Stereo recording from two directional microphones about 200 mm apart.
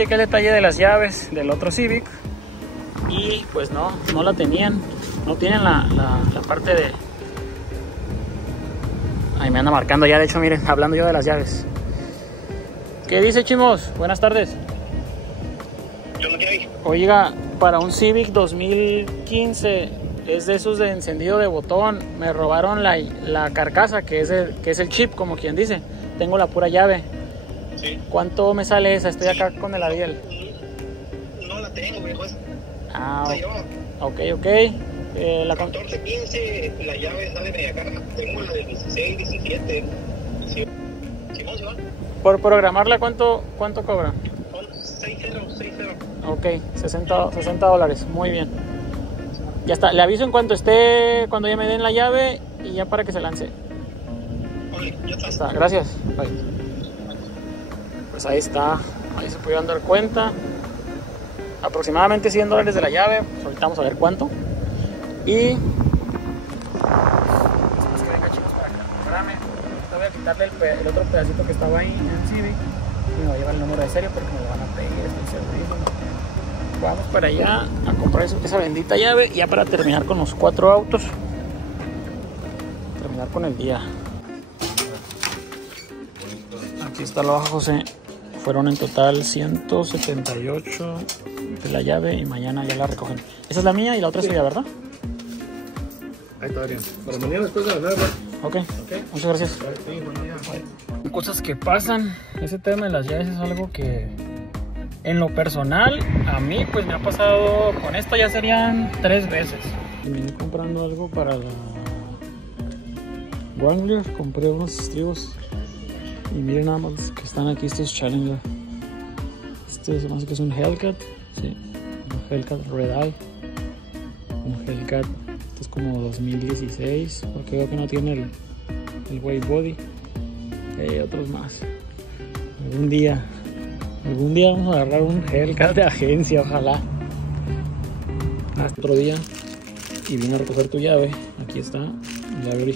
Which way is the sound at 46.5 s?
20° right (ahead or behind).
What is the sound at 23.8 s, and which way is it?
Speech, 25° right (ahead or behind).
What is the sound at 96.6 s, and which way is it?
Speech, 25° right (ahead or behind).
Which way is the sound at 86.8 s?
15° right (ahead or behind).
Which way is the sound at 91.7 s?
30° right (ahead or behind).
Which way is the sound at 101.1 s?
5° left (ahead or behind).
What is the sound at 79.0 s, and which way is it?
Speech, 35° right (ahead or behind).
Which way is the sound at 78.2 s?
20° right (ahead or behind).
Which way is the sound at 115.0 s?
25° right (ahead or behind).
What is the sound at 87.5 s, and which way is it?
Speech, 25° right (ahead or behind).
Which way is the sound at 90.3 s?
10° right (ahead or behind).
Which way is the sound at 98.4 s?
20° right (ahead or behind).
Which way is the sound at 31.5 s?
15° right (ahead or behind).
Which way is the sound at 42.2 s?
10° right (ahead or behind).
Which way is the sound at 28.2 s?
25° right (ahead or behind).